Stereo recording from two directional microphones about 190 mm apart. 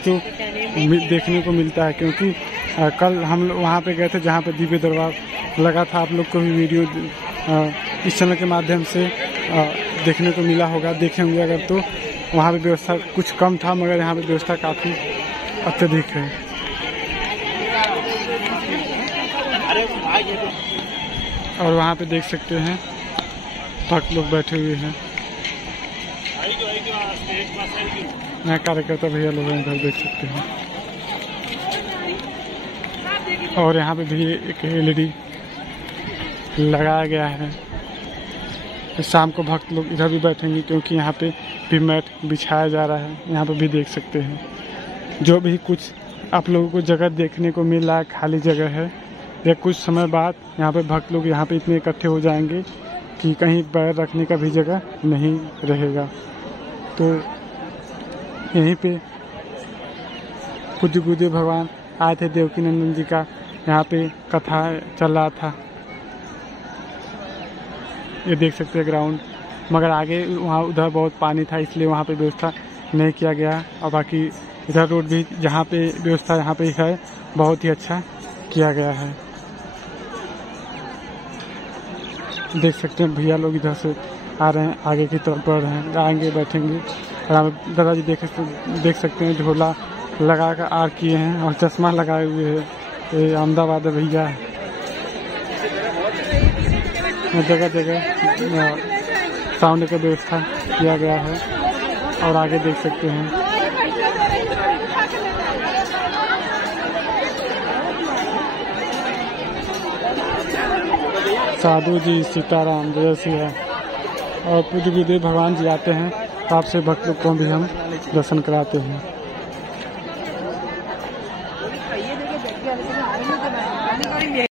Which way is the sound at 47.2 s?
15° right (ahead or behind).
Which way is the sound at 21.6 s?
Centre (ahead or behind).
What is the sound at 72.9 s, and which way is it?
A man's voice, 15° right (ahead or behind).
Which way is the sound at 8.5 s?
10° left (ahead or behind).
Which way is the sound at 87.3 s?
20° right (ahead or behind).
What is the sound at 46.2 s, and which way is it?
A man's voice, centre (ahead or behind).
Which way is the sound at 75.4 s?
10° right (ahead or behind).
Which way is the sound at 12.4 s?
5° right (ahead or behind).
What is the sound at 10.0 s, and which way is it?
A man's voice, 5° left (ahead or behind).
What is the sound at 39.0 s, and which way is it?
A man's voice, 20° right (ahead or behind).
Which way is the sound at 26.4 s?
30° right (ahead or behind).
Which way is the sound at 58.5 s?
15° right (ahead or behind).